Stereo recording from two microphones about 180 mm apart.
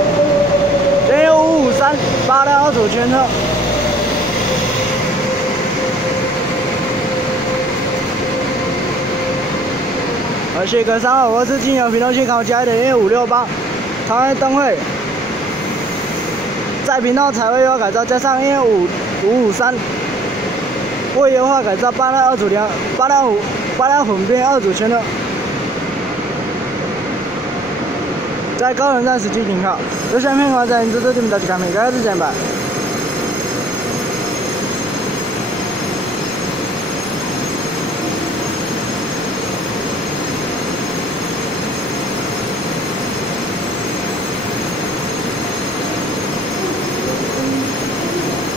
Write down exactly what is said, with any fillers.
零有五五三八辆二手监测。 而谢哥三号，我是金牛屏东县考加一点一五六八，桃园灯会，在频道彩绘优化改造加上一五五五三，为优化改造八辆二组两八辆五八辆混编二组圈的，在高雄站实际停靠，有想片款在这这这边的产品，大概是这样。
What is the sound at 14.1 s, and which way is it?
Speech, 15° right (ahead or behind).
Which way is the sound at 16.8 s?
15° right (ahead or behind).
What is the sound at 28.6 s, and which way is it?
Speech, 15° right (ahead or behind).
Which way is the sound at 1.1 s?
5° right (ahead or behind).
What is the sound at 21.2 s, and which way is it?
Speech, 15° right (ahead or behind).